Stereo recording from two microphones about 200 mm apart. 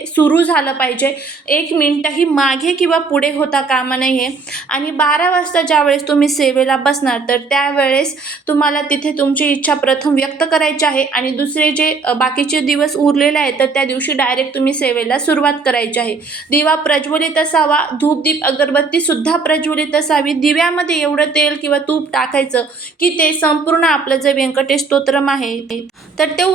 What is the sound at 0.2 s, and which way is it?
A woman's voice, 10° left (ahead or behind).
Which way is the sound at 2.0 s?
Centre (ahead or behind).